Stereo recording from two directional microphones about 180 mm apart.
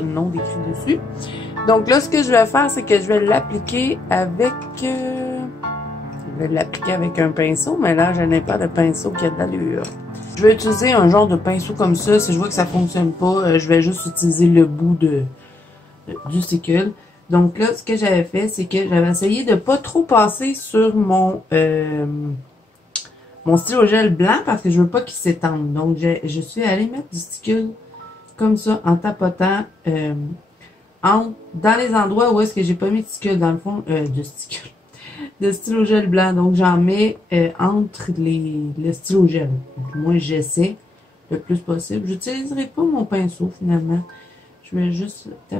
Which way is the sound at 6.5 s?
15° left (ahead or behind).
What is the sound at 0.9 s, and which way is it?
A woman's voice, 20° left (ahead or behind).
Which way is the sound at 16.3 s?
10° left (ahead or behind).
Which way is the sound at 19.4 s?
15° left (ahead or behind).